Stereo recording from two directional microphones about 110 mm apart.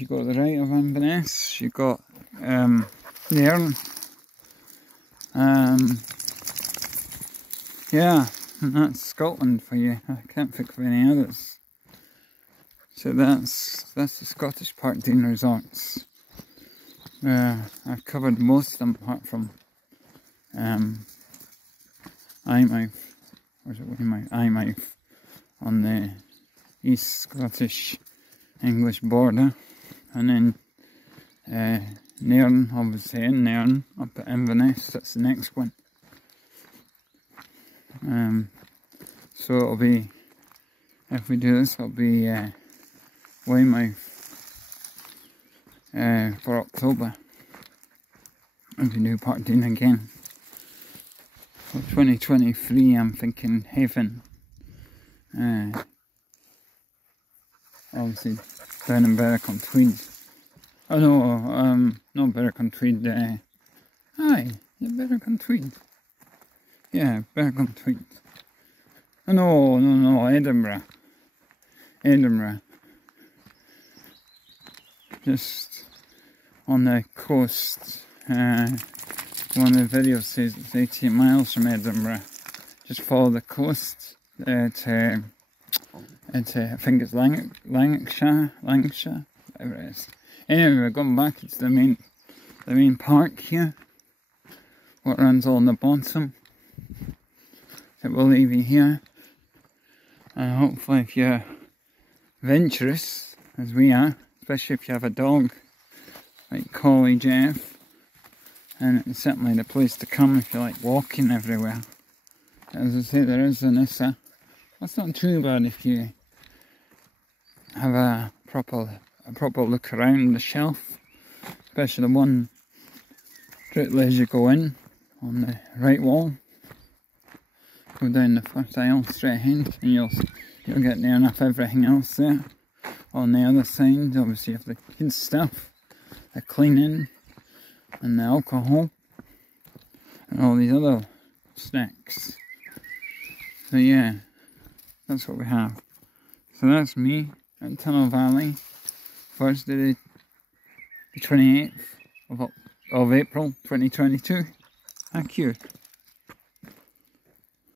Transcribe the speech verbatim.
You got the right of Inverness, you got um, Nairn, um, yeah, and that's Scotland for you. I can't think of any others. So that's that's the Scottish Parkdean resorts. Uh, I've covered most of them apart from um, Eyemouth, or is it Eyemouth, on the East Scottish English border, and then uh, Nairn, obviously in Nairn, up at Inverness, that's the next one. Um, so it'll be, if we do this, it'll be uh, Weymouth uh, for October, if we do Parkdean again. For twenty twenty-three I'm thinking Haven, uh, obviously down in Berwick-on-Tweed. Oh no, um, not Berwick-on-Tweed, uh, aye, is it Berwick-on-Tweed? Yeah, Berwick-on-Tweed. Oh no, no, no, Edinburgh. Edinburgh. Just on the coast. Uh, one of the videos says it's eighty-eight miles from Edinburgh. Just follow the coast uh, to, into, I think it's Lang Lanarkshire, Lancashire, whatever it is. Anyway, we're going back into the main, the main park here. What runs on the bottom. So we'll leave you here. And hopefully if you're venturous, as we are, especially if you have a dog like Collie Jeff, and it's certainly the place to come if you like walking everywhere. As I say, there is an Issa. That's not too bad if you have a proper a proper look around the shelf, especially the one directly as you go in on the right wall. Go down the first aisle straight ahead, and you'll you'll get near enough everything else there. On the other side, obviously, you have the kids' stuff, the cleaning, and the alcohol, and all these other snacks. So yeah, that's what we have. So that's me at Tunnel Valley, Thursday the twenty-eighth of, of April twenty twenty-two. Thank you.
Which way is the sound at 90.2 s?
40° left (ahead or behind).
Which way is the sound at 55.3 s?
20° left (ahead or behind).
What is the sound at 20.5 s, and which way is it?
Speech, 40° left (ahead or behind).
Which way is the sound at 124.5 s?
35° left (ahead or behind).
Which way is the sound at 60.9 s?
45° left (ahead or behind).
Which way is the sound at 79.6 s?
5° left (ahead or behind).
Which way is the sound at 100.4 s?
Centre (ahead or behind).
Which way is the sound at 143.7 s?
10° left (ahead or behind).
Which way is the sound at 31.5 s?
30° left (ahead or behind).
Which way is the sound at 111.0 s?
10° left (ahead or behind).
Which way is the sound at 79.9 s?
25° left (ahead or behind).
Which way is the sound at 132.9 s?
10° left (ahead or behind).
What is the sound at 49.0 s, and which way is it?
Speech, 20° left (ahead or behind).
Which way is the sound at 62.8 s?
45° left (ahead or behind).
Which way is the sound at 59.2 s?
25° left (ahead or behind).